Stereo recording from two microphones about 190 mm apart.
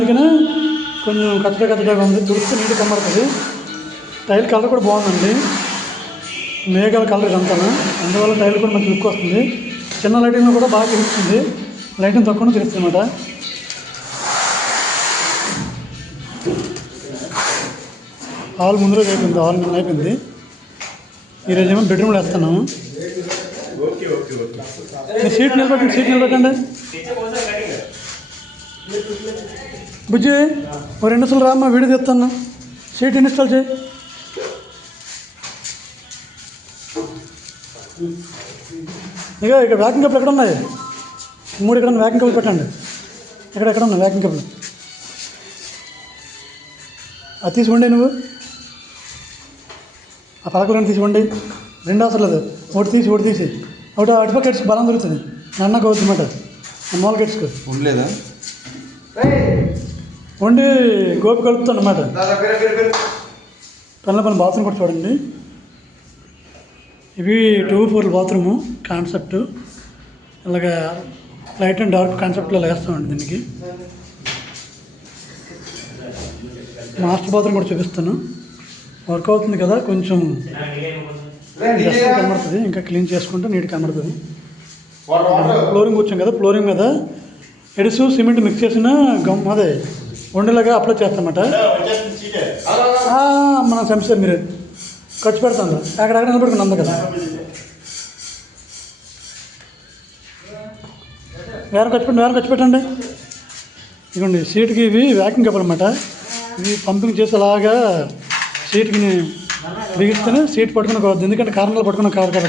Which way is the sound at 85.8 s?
5° right (ahead or behind).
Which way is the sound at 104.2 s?
10° right (ahead or behind).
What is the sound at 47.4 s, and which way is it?
A man's voice, 15° right (ahead or behind).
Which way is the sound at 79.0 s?
10° left (ahead or behind).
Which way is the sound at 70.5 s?
Centre (ahead or behind).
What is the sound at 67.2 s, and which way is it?
Speech, 5° right (ahead or behind).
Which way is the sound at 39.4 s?
15° right (ahead or behind).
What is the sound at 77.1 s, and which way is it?
A man's voice, 5° right (ahead or behind).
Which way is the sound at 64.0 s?
10° right (ahead or behind).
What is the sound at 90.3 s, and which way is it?
Speech, 5° right (ahead or behind).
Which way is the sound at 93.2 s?
10° right (ahead or behind).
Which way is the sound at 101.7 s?
10° right (ahead or behind).